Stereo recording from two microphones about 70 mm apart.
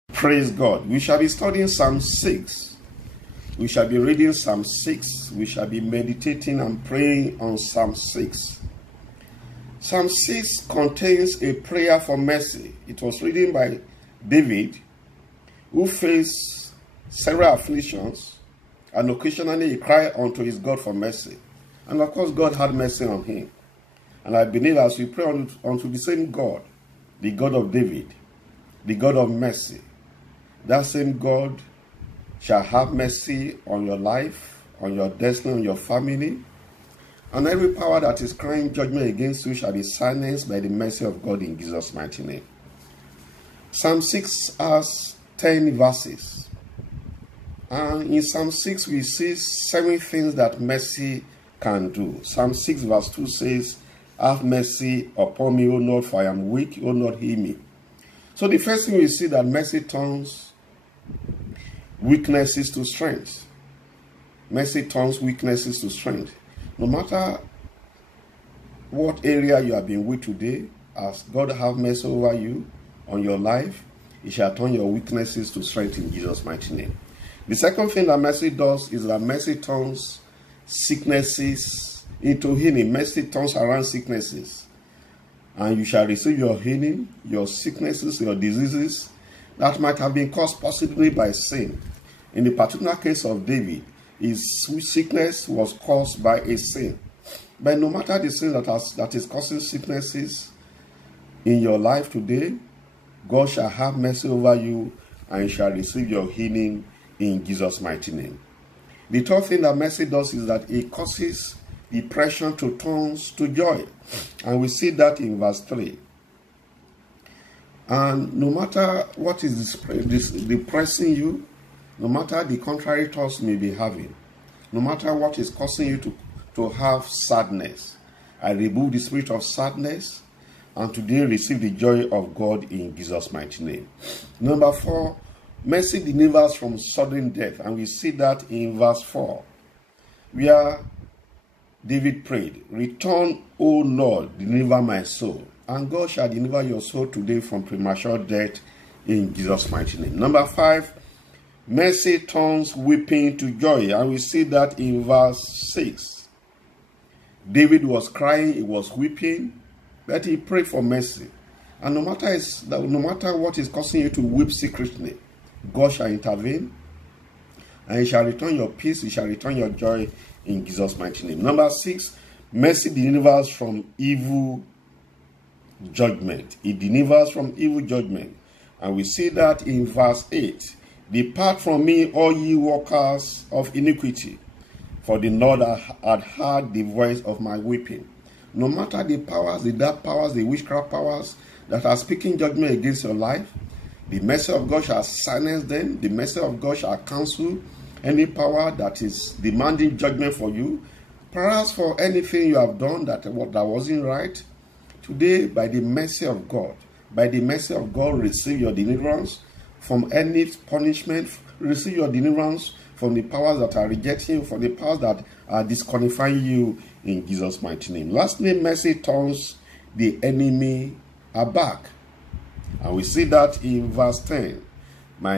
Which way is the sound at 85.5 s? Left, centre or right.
Right.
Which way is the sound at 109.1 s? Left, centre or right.
Right.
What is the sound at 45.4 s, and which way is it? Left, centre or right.
Speech, right.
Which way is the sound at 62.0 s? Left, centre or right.
Centre.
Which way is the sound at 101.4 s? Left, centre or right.
Right.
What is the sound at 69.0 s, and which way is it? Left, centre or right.
Speech, right.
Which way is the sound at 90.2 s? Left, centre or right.
Right.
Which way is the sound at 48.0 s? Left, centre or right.
Right.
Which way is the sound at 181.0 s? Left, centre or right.
Centre.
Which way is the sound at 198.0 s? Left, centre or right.
Right.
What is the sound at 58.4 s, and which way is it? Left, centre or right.
Speech, right.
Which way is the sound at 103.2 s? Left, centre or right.
Right.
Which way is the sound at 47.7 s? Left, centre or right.
Right.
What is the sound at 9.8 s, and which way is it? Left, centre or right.
Speech, right.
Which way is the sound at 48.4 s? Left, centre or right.
Right.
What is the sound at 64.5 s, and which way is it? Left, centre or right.
Speech, right.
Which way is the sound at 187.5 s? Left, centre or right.
Right.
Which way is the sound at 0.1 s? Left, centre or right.
Right.